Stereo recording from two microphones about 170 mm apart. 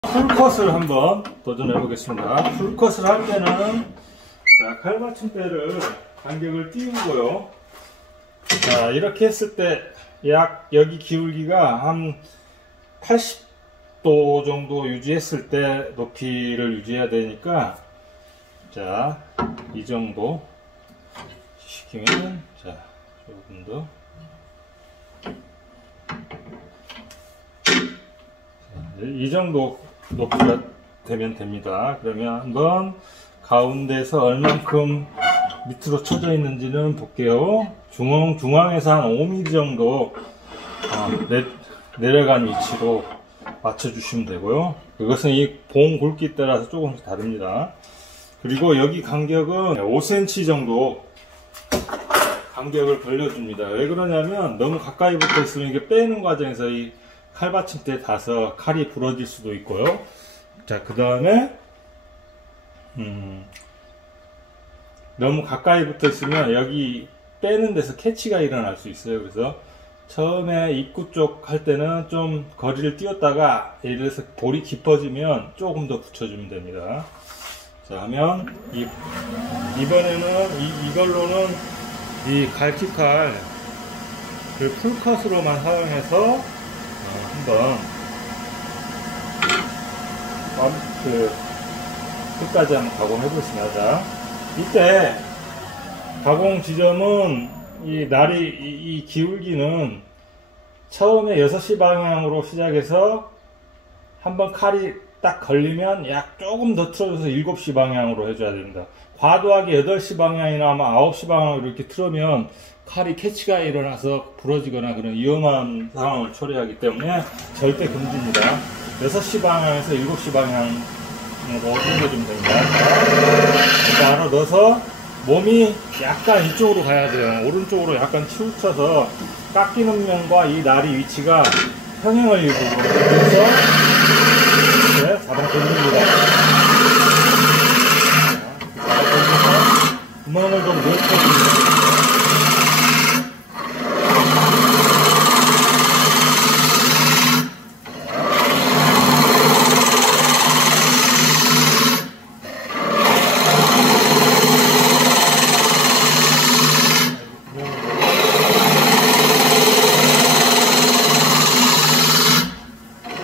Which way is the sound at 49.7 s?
30° right (ahead or behind).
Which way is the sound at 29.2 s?
50° right (ahead or behind).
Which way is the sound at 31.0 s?
35° right (ahead or behind).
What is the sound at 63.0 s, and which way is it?
Speech, 45° right (ahead or behind).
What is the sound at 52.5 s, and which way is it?
A man's voice, 35° right (ahead or behind).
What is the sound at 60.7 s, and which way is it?
Speech, 70° right (ahead or behind).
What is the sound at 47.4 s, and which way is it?
A man's voice, 35° right (ahead or behind).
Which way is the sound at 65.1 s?
50° right (ahead or behind).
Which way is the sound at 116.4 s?
35° right (ahead or behind).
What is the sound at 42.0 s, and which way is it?
Speech, 30° right (ahead or behind).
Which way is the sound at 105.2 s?
50° right (ahead or behind).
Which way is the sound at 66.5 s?
45° right (ahead or behind).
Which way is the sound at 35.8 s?
30° right (ahead or behind).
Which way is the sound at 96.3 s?
55° right (ahead or behind).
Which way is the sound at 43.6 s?
25° right (ahead or behind).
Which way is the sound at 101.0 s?
50° right (ahead or behind).